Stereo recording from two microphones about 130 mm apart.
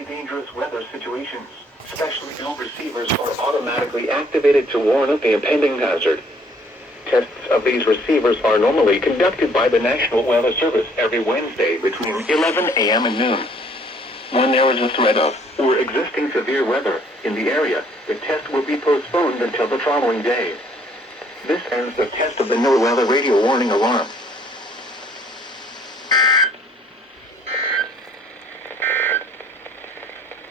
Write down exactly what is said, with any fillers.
dangerous weather situations. Specially built receivers are automatically activated to warn of the impending hazard. Tests of these receivers are normally conducted by the National Weather Service every Wednesday between eleven a m and noon. When there is a threat of or existing severe weather in the area, the test will be postponed until the following day. This ends the test of the NOAA radio warning alarm.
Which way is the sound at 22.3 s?
45° left (ahead or behind).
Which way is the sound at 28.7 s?
15° left (ahead or behind).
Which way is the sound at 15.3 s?
50° left (ahead or behind).